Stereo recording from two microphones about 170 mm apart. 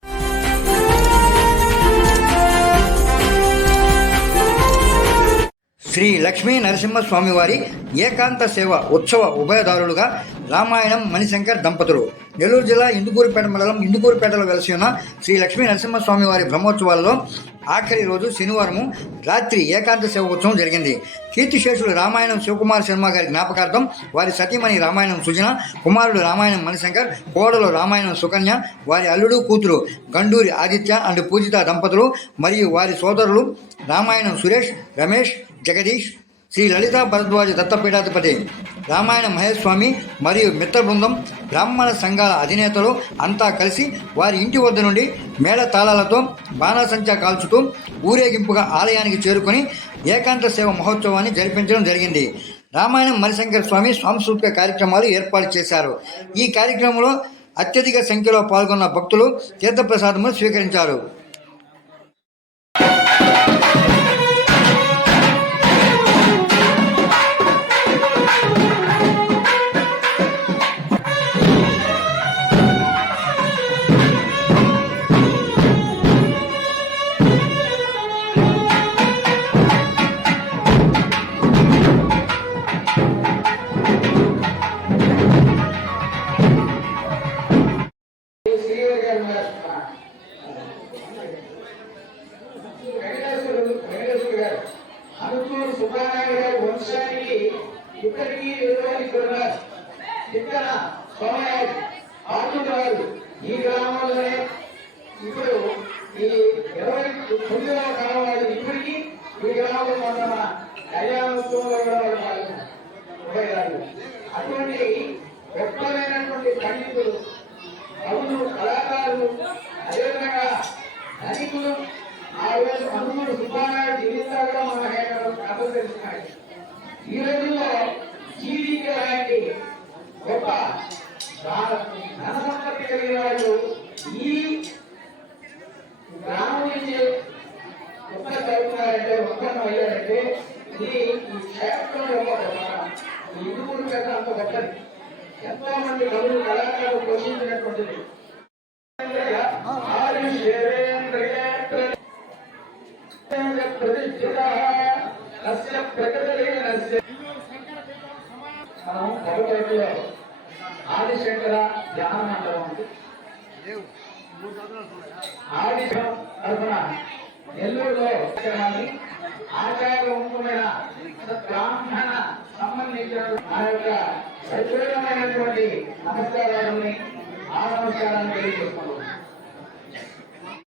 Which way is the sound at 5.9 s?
10° left (ahead or behind).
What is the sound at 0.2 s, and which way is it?
Music, centre (ahead or behind).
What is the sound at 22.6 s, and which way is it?
A man's voice, 20° left (ahead or behind).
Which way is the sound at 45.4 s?
20° left (ahead or behind).